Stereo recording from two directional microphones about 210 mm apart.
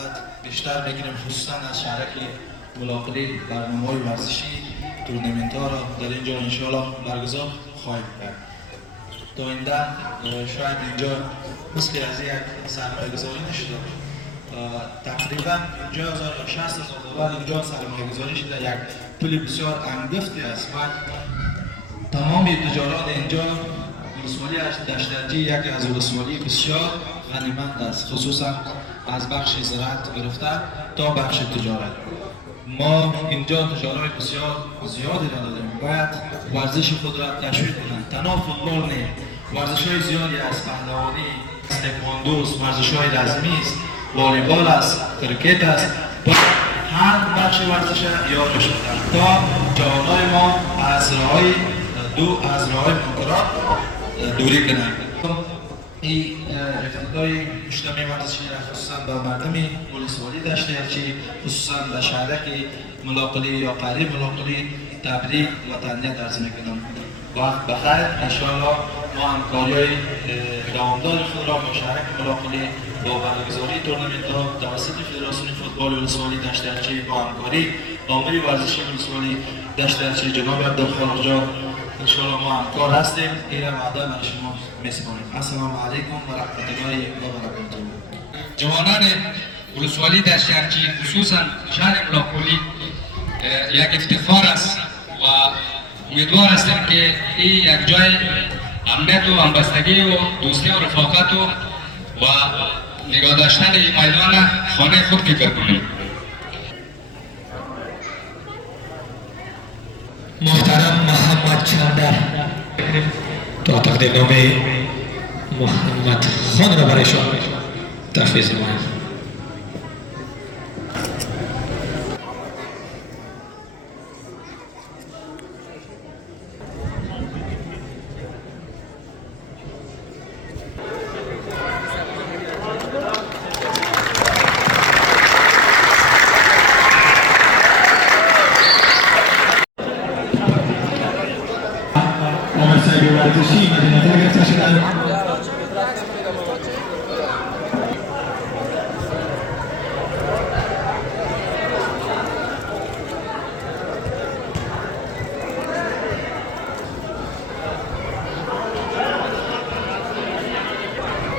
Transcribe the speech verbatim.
بیشتر بگیریم خصوصا از شهرک ملاقلی برنامه‌های ورزشی تورنمنت‌ها را در اینجا انشاءالله برگزار خواهیم کرد. تا آینده شاید اینجا مثل از یک سرمایه‌گذاری نشده. تقریبا پنجاه هزار یا شصت هزار دلار اینجا سرمایه‌گذاری شده، یک پول بسیار انگفتی است و تمام تجارات اینجا ولسوالی دشترجی یک از ولسوالی بسیار غنیمت است، خصوصا از بخش زراعت گرفته تا بخش تجارت. ما اینجا تجارات بسیار زیادی را داریم، باید ورزش خود را تشویق کنند. تنها فوتبال نه، ورزش‌های زیادی از پهلوانی، تکواندو است، ورزش‌های رزمی است، والیبال است، کرکت است. باید هر بخش ورزش یاد بشود تا جوانای ما از راه‌های دو از راه‌های منکرات دوری کنند. این افتتاحی مجتمع ورزشی خصوصا به مردم ولسوالی دشتیارچی، خصوصا به شهرک ملاقلی یا قریب ملاقلی تبریک و تهنیت عرض میکنم. وقت بخیر. انشاءالله ما همکاری‌های دوامدار خود را با شهرک ملاقلی با برگزاری تورنمنت‌ها توسط فدراسیون فوتبال ولسوالی دشتیارچی با همکاری عامل ورزشی ولسوالی دشتیارچی جناب عبدالخالق جان انشاءالله ما همکار هستیم. این وعده برای شما میسپاریم. السلام علیکم و رحمت الله و برکاته. جوانان ولسوالی دشتیارچی خصوصا شهر ملاقلی یک افتخار است و امیدوار هستیم که این یک جای امنیت و همبستگی و دوستی و رفاقت و و نگاه داشتن این میدان خانه خود فکر کنیم. محترم محمد چندر تا تقدیم نامه محمد خان را برایشان تفویض نماییم. ورزشی مدینه گرفته شدن.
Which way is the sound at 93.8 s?
20° left (ahead or behind).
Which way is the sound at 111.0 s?
60° left (ahead or behind).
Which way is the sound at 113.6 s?
55° left (ahead or behind).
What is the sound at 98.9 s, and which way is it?
A man's voice, 20° left (ahead or behind).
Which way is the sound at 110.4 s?
45° left (ahead or behind).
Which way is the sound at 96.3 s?
20° left (ahead or behind).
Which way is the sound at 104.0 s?
20° left (ahead or behind).